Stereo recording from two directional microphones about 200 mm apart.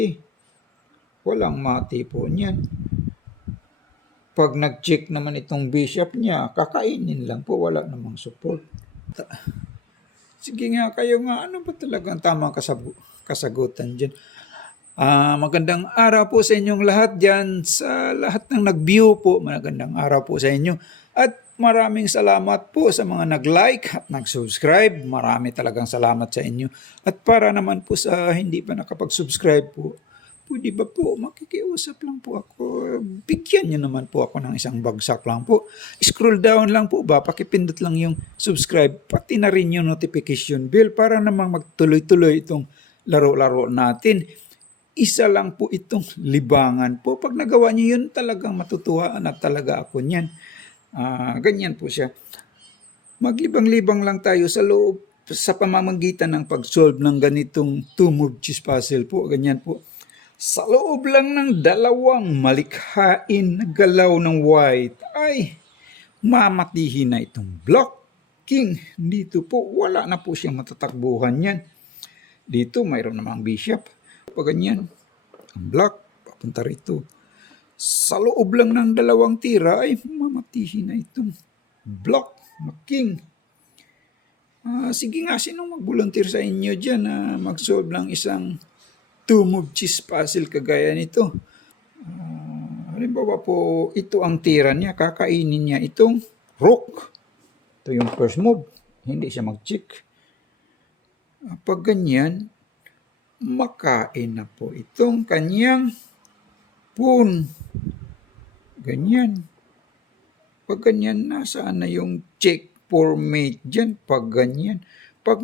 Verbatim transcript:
Walang matipo niyan. Pag nag-check naman itong bishop niya, kakainin lang po, wala namang support. Sige nga, kayo nga, ano ba talagang tamang kasab- kasagutan dyan? Uh, magandang araw po sa inyong lahat dyan, sa lahat ng nag-view po, magandang araw po sa inyo. At maraming salamat po sa mga nag-like at nag-subscribe, marami talagang salamat sa inyo. At para naman po sa hindi pa nakapag-subscribe po, pwede ba po, makikiusap lang po ako, bigyan nyo naman po ako ng isang bagsak lang po. Scroll down lang po ba, pakipindot lang yung subscribe, pati na rin yung notification bell para namang magtuloy-tuloy itong laro-laro natin. Isa lang po itong libangan po. Pag nagawa nyo yun, talagang matutuwaan at talaga ako niyan. Uh, ganyan po siya. Maglibang-libang lang tayo sa loob, sa pamamagitan ng pag-solve ng ganitong two-move chess puzzle po. Ganyan po. Sa loob lang ng dalawang malikhain na galaw ng white ay mamatihin na itong block king. Dito po wala na po siyang matatakbuhan yan. Dito mayroon namang bishop. Pag ganyan, ang block papunta rito. Sa loob lang ng dalawang tira ay mamatihin na itong block na king. Uh, sige nga, sinong mag-volunteer sa inyo dyan na uh, mag-solve ng isang two-move chess puzzle kagaya nito. Uh, halimbawa po, ito ang tira niya. Kakainin niya itong rook. Ito yung first move. Hindi siya mag-check. Uh, pag ganyan, makain na po itong kanyang pawn. Ganyan. Pag ganyan, nasaan na yung check for mate dyan? Pag ganyan.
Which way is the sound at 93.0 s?
45° left (ahead or behind).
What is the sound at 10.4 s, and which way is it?
Speech, 40° left (ahead or behind).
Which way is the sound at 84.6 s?
50° left (ahead or behind).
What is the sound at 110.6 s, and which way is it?
Speech, 50° left (ahead or behind).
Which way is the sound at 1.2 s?
40° left (ahead or behind).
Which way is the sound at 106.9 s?
45° left (ahead or behind).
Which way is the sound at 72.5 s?
50° left (ahead or behind).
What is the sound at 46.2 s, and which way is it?
Speech, 45° left (ahead or behind).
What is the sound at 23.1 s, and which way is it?
Speech, 45° left (ahead or behind).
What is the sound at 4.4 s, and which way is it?
Speech, 35° left (ahead or behind).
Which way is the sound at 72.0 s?
50° left (ahead or behind).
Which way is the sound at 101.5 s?
50° left (ahead or behind).